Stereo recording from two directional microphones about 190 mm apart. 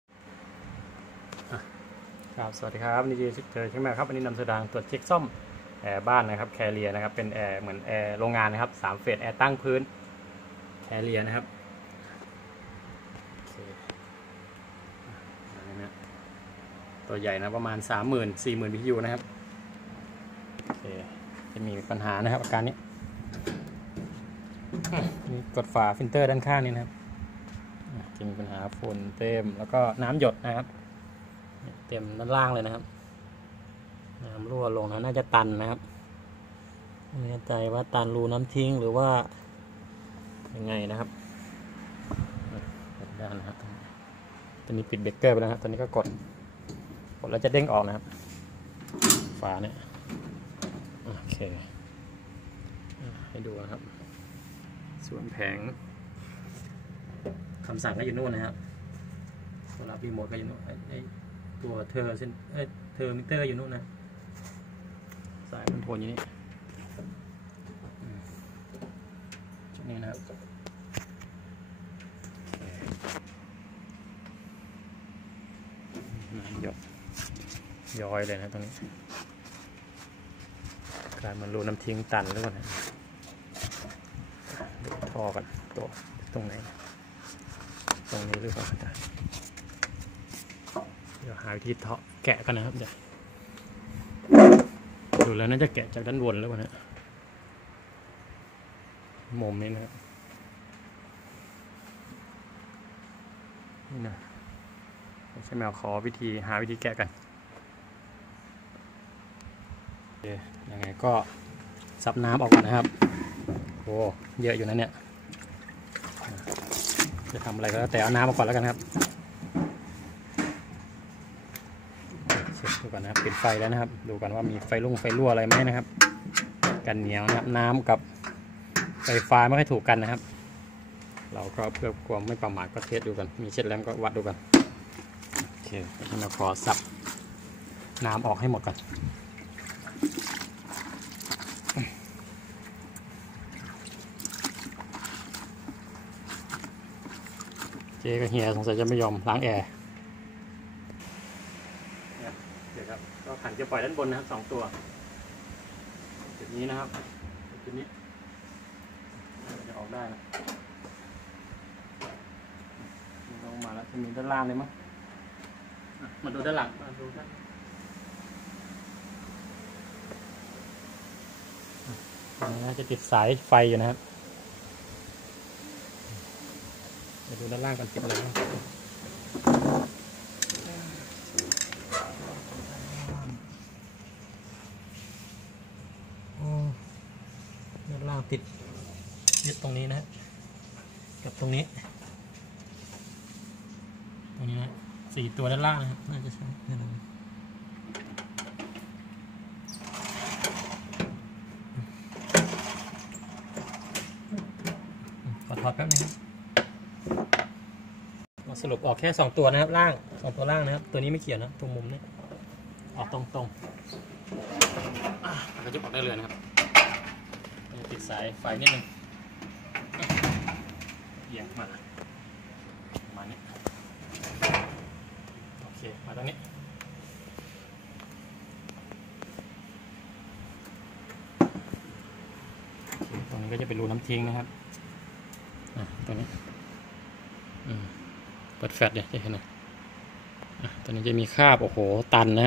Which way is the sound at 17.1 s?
10° left (ahead or behind).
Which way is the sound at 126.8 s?
10° left (ahead or behind).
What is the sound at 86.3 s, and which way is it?
Speech, 15° left (ahead or behind).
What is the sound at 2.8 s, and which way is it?
Speech, 15° right (ahead or behind).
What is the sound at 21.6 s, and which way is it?
Speech, 10° left (ahead or behind).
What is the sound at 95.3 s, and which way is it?
Speech, 35° left (ahead or behind).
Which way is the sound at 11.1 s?
60° right (ahead or behind).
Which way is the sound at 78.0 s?
10° left (ahead or behind).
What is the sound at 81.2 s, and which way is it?
Speech, 15° left (ahead or behind).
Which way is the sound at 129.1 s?
10° left (ahead or behind).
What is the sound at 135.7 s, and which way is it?
Speech, centre (ahead or behind).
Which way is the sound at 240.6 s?
40° left (ahead or behind).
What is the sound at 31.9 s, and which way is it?
Speech, 20° right (ahead or behind).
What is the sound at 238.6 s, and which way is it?
Speech, 35° left (ahead or behind).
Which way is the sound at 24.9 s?
20° left (ahead or behind).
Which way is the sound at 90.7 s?
15° left (ahead or behind).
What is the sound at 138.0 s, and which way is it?
Speech, 10° left (ahead or behind).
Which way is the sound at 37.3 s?
30° right (ahead or behind).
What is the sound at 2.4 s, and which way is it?
Speech, 35° right (ahead or behind).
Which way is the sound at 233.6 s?
40° left (ahead or behind).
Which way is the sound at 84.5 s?
10° left (ahead or behind).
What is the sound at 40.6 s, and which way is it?
Speech, 10° right (ahead or behind).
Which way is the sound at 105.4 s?
10° left (ahead or behind).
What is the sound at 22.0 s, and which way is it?
Speech, 10° left (ahead or behind).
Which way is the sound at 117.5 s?
5° left (ahead or behind).